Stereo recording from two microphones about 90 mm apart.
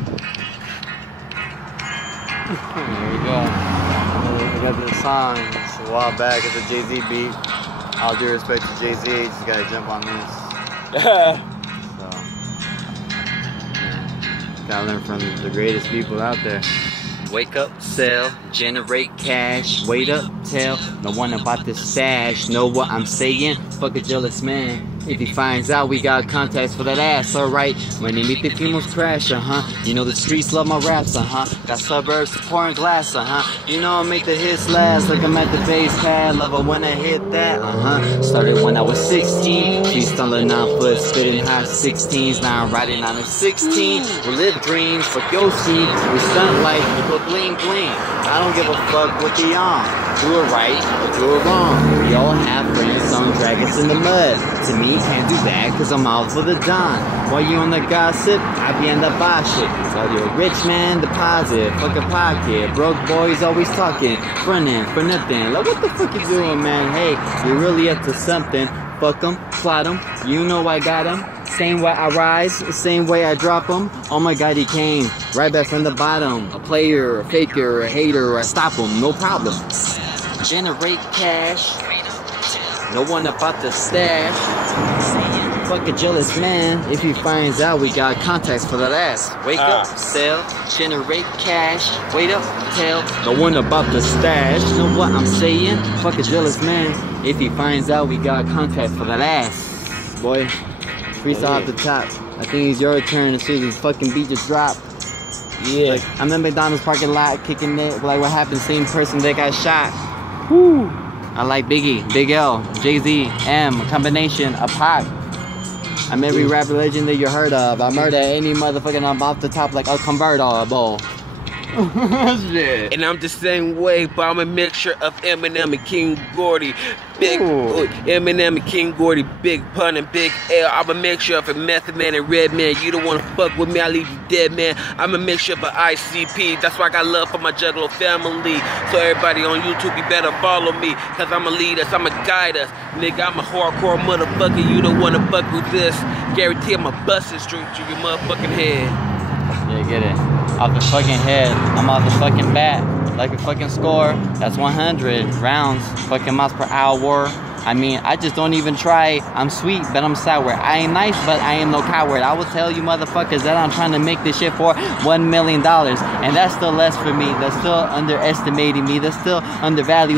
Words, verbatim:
There we go. We got the signs a while back at the Jay-Z beat. All due respect to Jay-Z, you just gotta jump on this. So, yeah. Gotta learn from the greatest people out there. Wake up, sell, generate cash. Wait up, tell no one about this stash. Know what I'm saying? Fuck a jealous man. If he finds out, we got contacts for that ass, alright. When they meet the females crash, uh-huh. You know the streets love my raps, uh-huh. Got suburbs pouring glass, uh-huh. You know I make the hits last like I'm at the base pad. Love it when I hit that, uh-huh. Started when I was sixteen. She's on nine foot, spitting high sixteens. Now I'm riding on a sixteen. We live dreams, fuck your scene. We stunt like you go bling bling. I don't give a fuck what they on. Do it right or do it wrong. We all have friends, some drag us in the mud. To me, can't do that cause I'm out for the Don. While you on the gossip, I be on the buy shit. So you're a rich man, deposit, fuck a pocket. Broke boys always talking, front end for nothing. Like what the fuck you doing, man? Hey, you're really up to something. Fuck them, plot them, you know I got them. Same way I rise, same way I drop them. Oh my god, he came right back from the bottom. A player, a faker, a hater, I stop him, no problem. Generate cash. No one about the stash. Fuck a jealous man. If he finds out, we got contacts for that ass. Wake uh. up, sell, generate cash. Wait up, tell no one about the stash. Know what I'm saying? Fuck a jealous man. If he finds out, we got contacts for that ass. Boy, freestyle off the top. I think it's your turn as soon as the fucking beat just dropped. Yeah. Like, I'm in McDonald's parking lot kicking it. Like what happened? Same person that got shot. Woo. I like Biggie, Big L, Jay-Z, M, a combination of Pac. I'm every rapper legend that you heard of. I murder any motherfucking I'm off the top like a convertible. Shit. And I'm the same way, but I'm a mixture of Eminem and King Gordy. Big Ooh. Eminem and King Gordy, Big Pun and Big L. I'm a mixture of a Method Man and Red Man. You don't wanna fuck with me, I leave you dead, man. I'm a mixture of an I C P. That's why I got love for my Juggalo family. So everybody on YouTube, you better follow me, cause I'ma lead us, I'ma guide us. Nigga, I'm a hardcore motherfucker. You don't wanna fuck with this. Guarantee I'ma bust it straight to your motherfucking head. Yeah, get it. Off the fucking head. I'm off the fucking bat. Like a fucking score. That's one hundred rounds. Fucking miles per hour. I mean, I just don't even try. I'm sweet, but I'm sour. I ain't nice, but I ain't no coward. I will tell you motherfuckers that I'm trying to make this shit for one million dollars. And that's still less for me. That's still underestimating me. That's still undervalued.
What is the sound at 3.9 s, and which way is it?
Music, 35° right (ahead or behind).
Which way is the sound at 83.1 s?
30° left (ahead or behind).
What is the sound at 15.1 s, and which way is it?
Speech, 60° right (ahead or behind).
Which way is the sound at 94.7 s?
50° right (ahead or behind).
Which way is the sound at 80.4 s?
45° right (ahead or behind).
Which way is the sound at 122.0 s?
10° left (ahead or behind).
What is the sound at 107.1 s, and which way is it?
Speech, 50° left (ahead or behind).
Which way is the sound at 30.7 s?
70° right (ahead or behind).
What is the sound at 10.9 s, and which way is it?
Speech, 65° left (ahead or behind).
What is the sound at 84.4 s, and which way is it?
Speech, 30° right (ahead or behind).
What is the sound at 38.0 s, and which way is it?
Speech, 40° right (ahead or behind).